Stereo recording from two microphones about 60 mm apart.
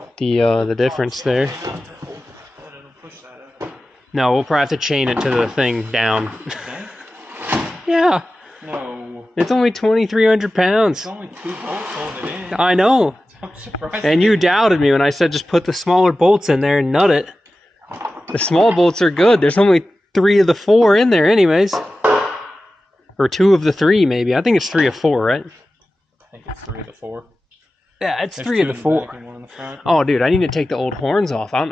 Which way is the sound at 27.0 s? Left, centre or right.
Right.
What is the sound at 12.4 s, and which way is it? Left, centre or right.
Speech, centre.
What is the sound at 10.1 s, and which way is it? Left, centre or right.
Speech, centre.